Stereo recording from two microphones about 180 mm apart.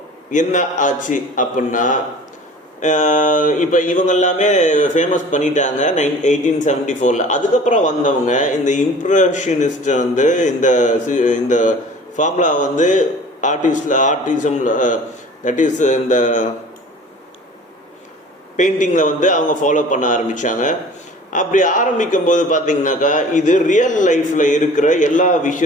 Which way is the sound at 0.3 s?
45° left (ahead or behind).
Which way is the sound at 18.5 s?
45° left (ahead or behind).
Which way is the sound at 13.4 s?
45° left (ahead or behind).